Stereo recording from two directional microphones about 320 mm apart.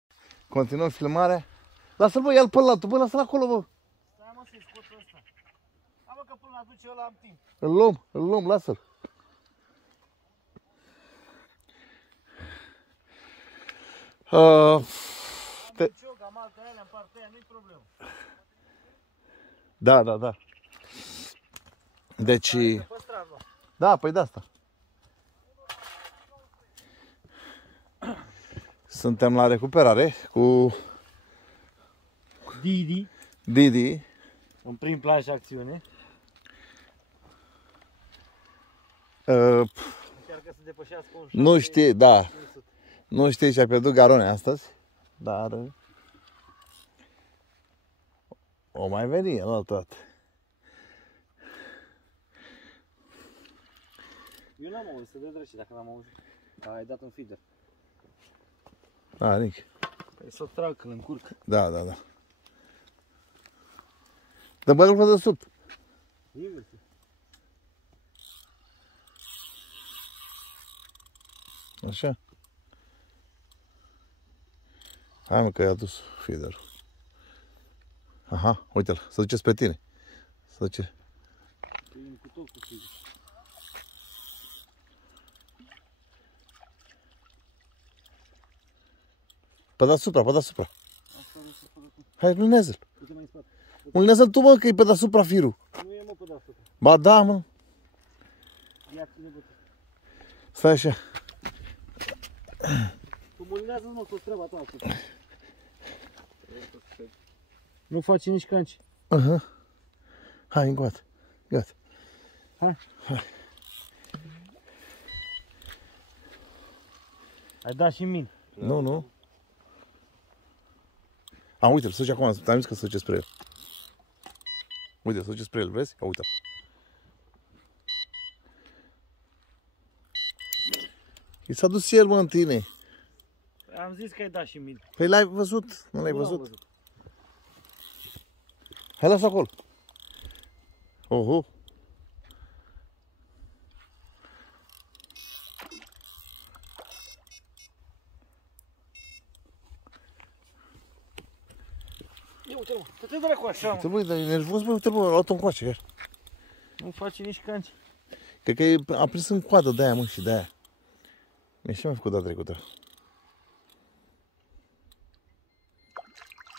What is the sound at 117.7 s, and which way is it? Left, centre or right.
Speech, centre.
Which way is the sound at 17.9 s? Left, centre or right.
Centre.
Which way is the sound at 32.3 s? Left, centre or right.
Centre.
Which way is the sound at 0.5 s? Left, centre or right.
Centre.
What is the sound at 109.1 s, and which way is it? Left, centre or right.
A man's voice, left.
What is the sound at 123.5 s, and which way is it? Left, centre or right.
Vehicle, centre.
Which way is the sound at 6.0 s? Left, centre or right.
Centre.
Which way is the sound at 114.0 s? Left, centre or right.
Right.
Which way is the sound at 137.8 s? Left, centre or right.
Centre.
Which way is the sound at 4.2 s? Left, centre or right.
Centre.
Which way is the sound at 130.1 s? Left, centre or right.
Centre.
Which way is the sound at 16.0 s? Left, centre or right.
Centre.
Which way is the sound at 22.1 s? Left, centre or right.
Centre.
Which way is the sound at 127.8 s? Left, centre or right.
Centre.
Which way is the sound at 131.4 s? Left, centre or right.
Left.